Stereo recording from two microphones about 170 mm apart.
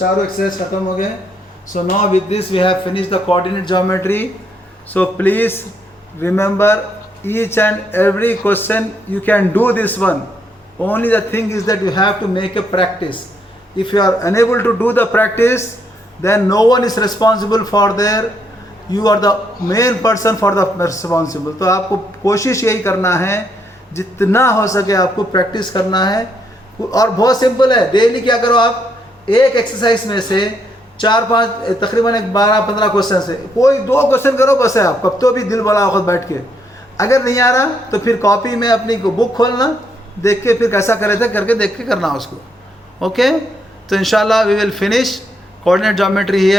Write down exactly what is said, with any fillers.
चारों एक्सरसाइज खत्म हो गए. So now with this we have finished the coordinate geometry. So please remember each and every question you can do this one. Only the thing is that you have to make a practice. If you are unable to do the practice, then no one is responsible for their. You are the main person for the responsible. तो आपको कोशिश यही करना है, जितना हो सके आपको प्रैक्टिस करना है. और बहुत सिंपल है. डेली क्या करो आप, एक एक्सरसाइज में से चार पांच तकरीबन एक बारह पंद्रह क्वेश्चन से कोई दो क्वेश्चन करो बस है. आप कब तो भी दिल बड़ा वक्त बैठ के, अगर नहीं आ रहा तो फिर कॉपी में अपनी बुक खोलना, देख के फिर कैसा करे थे करके देख के करना उसको. ओके, तो इंशाल्लाह we will finish coordinate geometry here.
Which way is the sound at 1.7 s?
45° left (ahead or behind).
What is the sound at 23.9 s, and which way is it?
A man's voice, 15° left (ahead or behind).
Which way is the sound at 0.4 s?
60° left (ahead or behind).